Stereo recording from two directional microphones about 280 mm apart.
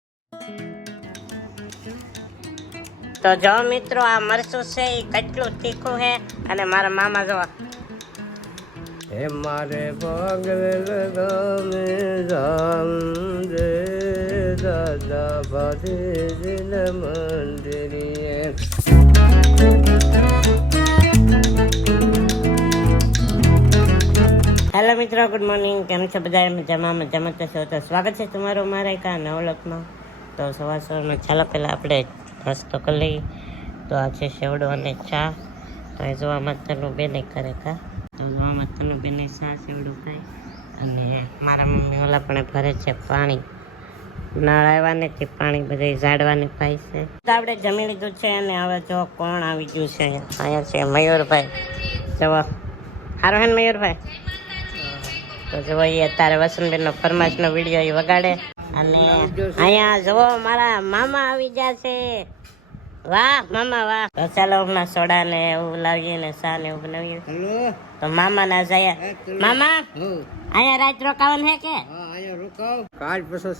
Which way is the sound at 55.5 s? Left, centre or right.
Centre.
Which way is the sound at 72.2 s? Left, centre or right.
Left.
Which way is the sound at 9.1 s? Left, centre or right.
Centre.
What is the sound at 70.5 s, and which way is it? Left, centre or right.
Speech, centre.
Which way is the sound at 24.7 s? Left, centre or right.
Centre.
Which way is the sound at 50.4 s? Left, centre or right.
Centre.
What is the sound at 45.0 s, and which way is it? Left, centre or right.
Speech, centre.